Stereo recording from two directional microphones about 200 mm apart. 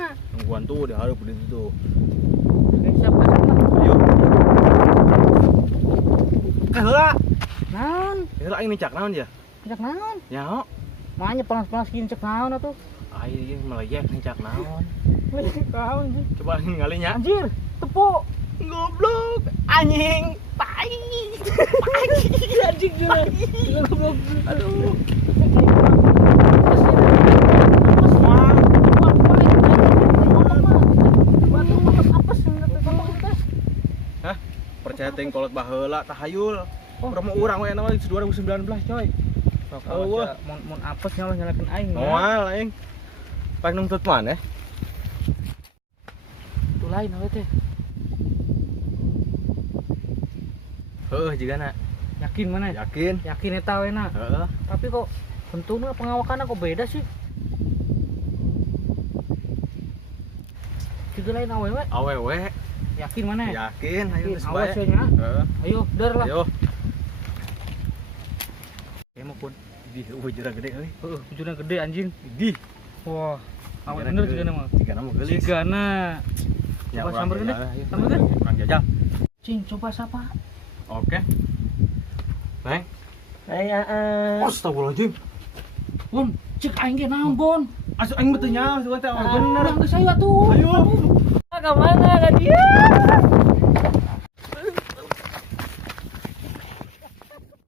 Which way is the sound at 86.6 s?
30° right (ahead or behind).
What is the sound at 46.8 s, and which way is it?
Speech, 5° left (ahead or behind).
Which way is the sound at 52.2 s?
10° left (ahead or behind).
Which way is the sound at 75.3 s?
5° left (ahead or behind).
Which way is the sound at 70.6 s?
5° left (ahead or behind).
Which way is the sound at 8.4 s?
10° right (ahead or behind).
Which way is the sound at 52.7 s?
5° right (ahead or behind).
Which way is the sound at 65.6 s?
20° left (ahead or behind).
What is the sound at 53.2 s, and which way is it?
Speech, 10° left (ahead or behind).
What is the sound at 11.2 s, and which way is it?
Speech, 15° left (ahead or behind).